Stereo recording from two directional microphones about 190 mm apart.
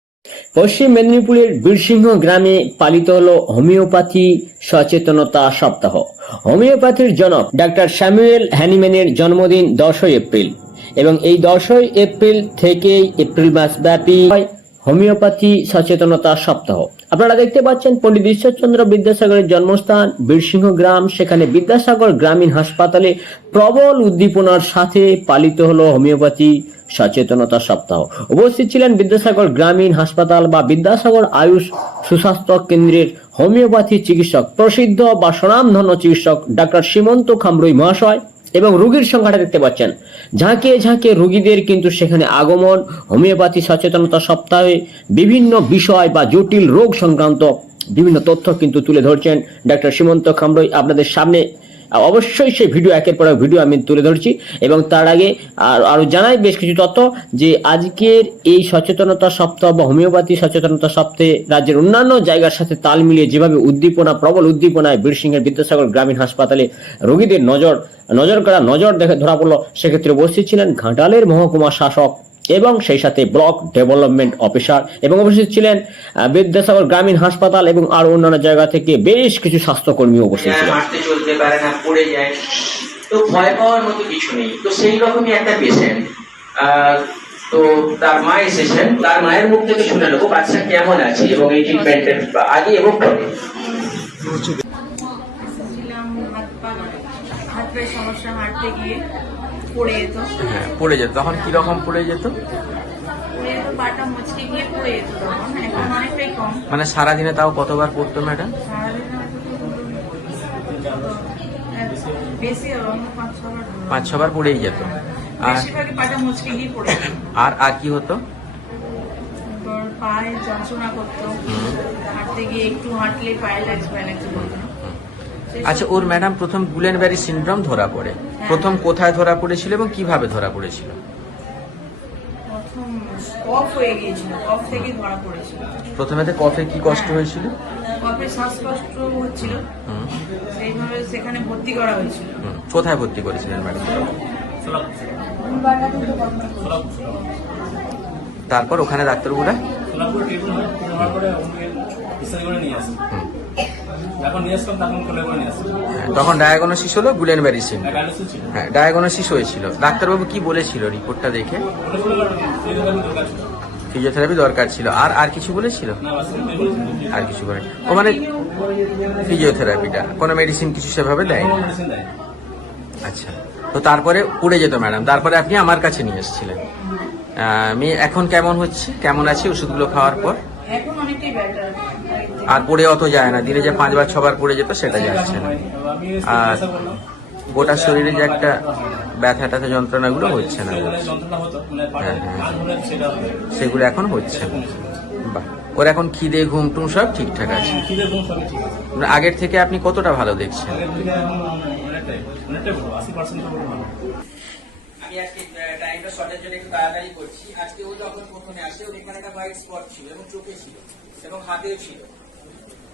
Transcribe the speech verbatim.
পশ্চিম মেদিনীপুরের বীরসিংহ গ্রামে পালিত হলো হোমিওপ্যাথি সচেতনতা সপ্তাহ। হোমিওপ্যাথির জনক ডাক্তার স্যামুয়েল হ্যানিম্যানের জন্মদিন দশই এপ্রিল এবং এই দশই এপ্রিল থেকেই এপ্রিল মাস ব্যাপী হোমিওপ্যাথি সচেতনতা সপ্তাহ। আপনারা দেখতে পাচ্ছেন পণ্ডিত ঈশ্বরচন্দ্র বিদ্যাসাগরের জন্মস্থান বীরসিংহ গ্রাম, সেখানে বিদ্যাসাগর গ্রামীণ হাসপাতালে প্রবল উদ্দীপনার সাথে পালিত হলো হোমিওপ্যাথি সচেতনতা সপ্তাহ। উপস্থিত ছিলেন বিদ্যাসাগর গ্রামীণ হাসপাতাল বা বিদ্যাসাগর আয়ুষ সুস্বাস্থ্য কেন্দ্রের হোমিওপ্যাথি চিকিৎসক, প্রসিদ্ধ বা স্বনামধন্য চিকিৎসক ডাক্তার সীমন্ত খামরুই মহাশয় এবং রোগীর সংখ্যাটা দেখতে পাচ্ছেন ঝাঁকে ঝাঁকে রোগীদের কিন্তু সেখানে আগমন। হোমিওপ্যাথি সচেতনতা সপ্তাহে বিভিন্ন বিষয় বা জটিল রোগ সংক্রান্ত বিভিন্ন তথ্য কিন্তু তুলে ধরছেন ডাক্তার সীমন্ত খামরুই আপনাদের সামনে। অবশ্যই সেই ভিডিও একের পর এক ভিডিও আমি তুলে ধরছি এবং তার আগে আরো জানাই বেশ কিছু তথ্য যে আজকের এই সচেতনতা সপ্তাহ বা হোমিওপ্যাথি সচেতনতা সপ্তাহে রাজ্যের অন্যান্য জায়গার সাথে তাল মিলিয়ে যেভাবে উদ্দীপনা প্রবল উদ্দীপনায় বীরসিংহের বিদ্যাসাগর গ্রামীণ হাসপাতালে রোগীদের নজর নজর করা নজর দেখে ধরা পড়লো, সেক্ষেত্রে উপস্থিত ছিলেন ঘাটালের মহকুমা শাসক এবং সেই সাথে ব্লক ডেভেলপমেন্ট অফিসার এবং উপস্থিত ছিলেন বিদ্যাসাগর গ্রামীণ হাসপাতাল এবং আরো অন্যান্য জায়গা থেকে বেশ কিছু স্বাস্থ্যকর্মী উপস্থিত ছিলেন। চলতে পারে না, পড়ে যায়, তো ভয় পাওয়ার মতো কিছু নেই। তো সেই রকমই একটা পেশেন্ট, তো তার মা এসেছেন, তার মায়ের মুখ থেকে শুনে নেবো বাচ্চা কেমন আছে এবং এই ট্রিটমেন্টের আগে এবং পরে। হাত পায়ের সমস্যা, হাঁটতে গিয়ে পড়ে যেত। হ্যাঁ, পড়ে যেত। তখন কিরকম পড়ে যেত? পড়ে যেত, পাটা মুচকে গিয়ে পড়ে যেত। তখন এখন অনেকটাই কম। মানে সারাদিনে তাও কতবার পড়তো ম্যাডাম? বেশি পাঁচ ছবার পাঁচ ছবার পড়েই যেত। আর পাটা মুচকে গিয়ে পড়ে যেত। আর আর কি হতো? পায়ে যন্ত্রণা করতো, হাঁটতে গিয়ে একটু হাঁটলে পায়ে লাগছে পায়ে লাগছে বলতো। আচ্ছা, ওর ম্যাডাম প্রথম গুলেনবারি সিনড্রোম ধরা পড়ে, প্রথম কোথায় ধরা পড়েছিল এবং কিভাবে ধরা পড়েছিল? প্রথম কফ হয়ে গিয়েছিল, কফ থেকে ধরা পড়েছিল। প্রথমেতে কফে কি কষ্ট হয়েছিল? কফে শ্বাসকষ্ট হচ্ছিল, সেইভাবে সেখানে ভর্তি করা হয়েছিল। কোথায় ভর্তি করেছিলেন ম্যাডাম? তারপর ওখানে ডাক্তারবাবুরা তখন ডায়াগনোসিস হলো গুলেনবারি সিনড্রোম। হ্যাঁ, ডায়াগনোসিস হয়েছিল। ডাক্তারবাবু কি বলেছিল রিপোর্টটা দেখে? ফিজিওথেরাপি দরকার ছিল। আর আর কিছু বলেছিল? আর কিছু বলে ও মানে ফিজিওথেরাপিটা, কোনো মেডিসিন কিছু সেভাবে দেয়নি। আচ্ছা, তো তারপরে পড়ে যেত ম্যাডাম, তারপরে আপনি আমার কাছে নিয়ে এসেছিলেন। মেয়ে এখন কেমন হচ্ছে, কেমন আছে ওষুধগুলো খাওয়ার পর? এখন অনেকটাই বেটার। আর পড়ে অত যায় না, দিনে যে পাঁচবার ছবার পড়ে যেত সেটা যাচ্ছে না। আর গোটা শরীরে যে একটা ব্যথা ট্যাথা যন্ত্রণাগুলো হচ্ছে না। হ্যাঁ হ্যাঁ, সেগুলো এখন হচ্ছে না। বাহ, ওর এখন খিদে ঘুম টুম সব ঠিকঠাক আছে। আগের থেকে আপনি কতটা ভালো দেখছেন? আমি আজকে টাইমটা শর্টের জন্য একটু তাড়াতাড়ি করছি। আজকে ও যখন প্রথমে আসে ওর এখানে একটা হোয়াইট স্পট ছিল এবং চোখে ছিল এবং হাতেও ছিল।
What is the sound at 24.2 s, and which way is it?
A man's voice, 10° right (ahead or behind).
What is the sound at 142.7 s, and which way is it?
A man's voice, 10° left (ahead or behind).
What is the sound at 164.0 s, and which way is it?
A man's voice, 5° left (ahead or behind).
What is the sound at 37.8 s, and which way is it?
A man's voice, 5° right (ahead or behind).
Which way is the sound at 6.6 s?
10° right (ahead or behind).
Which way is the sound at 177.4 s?
5° left (ahead or behind).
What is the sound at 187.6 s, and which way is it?
A man's voice, 10° left (ahead or behind).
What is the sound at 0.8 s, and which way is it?
A man's voice, 15° right (ahead or behind).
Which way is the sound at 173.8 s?
5° left (ahead or behind).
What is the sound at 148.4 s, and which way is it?
A man's voice, 5° left (ahead or behind).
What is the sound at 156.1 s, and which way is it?
A man's voice, 5° left (ahead or behind).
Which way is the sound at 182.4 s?
5° left (ahead or behind).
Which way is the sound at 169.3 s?
5° left (ahead or behind).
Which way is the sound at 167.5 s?
5° left (ahead or behind).